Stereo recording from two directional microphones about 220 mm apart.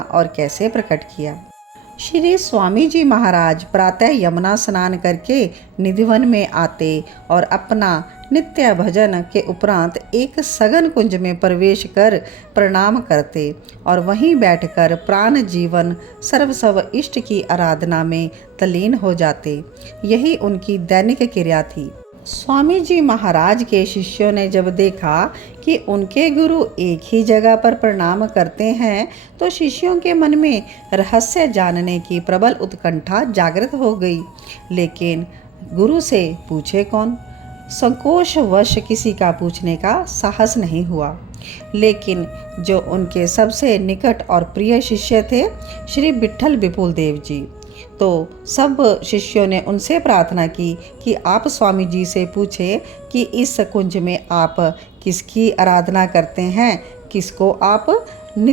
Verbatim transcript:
और कैसे प्रकट किया। श्री स्वामी जी महाराज प्रातः यमुना स्नान करके निधिवन में आते और अपना नित्य भजन के उपरांत एक सघन कुंज में प्रवेश कर प्रणाम करते और वहीं बैठकर प्राण जीवन सर्वस्व इष्ट की आराधना में तल्लीन हो जाते। यही उनकी दैनिक क्रिया थी। स्वामी जी महाराज के शिष्यों ने जब देखा कि उनके गुरु एक ही जगह पर प्रणाम करते हैं तो शिष्यों के मन में रहस्य जानने की प्रबल उत्कंठा जागृत हो गई। लेकिन गुरु से पूछे कौन? संकोचवश किसी का पूछने का साहस नहीं हुआ। लेकिन जो उनके सबसे निकट और प्रिय शिष्य थे श्री विट्ठल विपुल देव जी, तो सब शिष्यों ने उनसे प्रार्थना की कि आप स्वामी जी से पूछें कि इस कुंज में आप किसकी आराधना करते हैं, किसको आप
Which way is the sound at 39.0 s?
30° right (ahead or behind).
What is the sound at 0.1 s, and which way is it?
A woman's voice, 35° right (ahead or behind).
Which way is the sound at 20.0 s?
40° right (ahead or behind).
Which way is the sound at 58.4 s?
20° right (ahead or behind).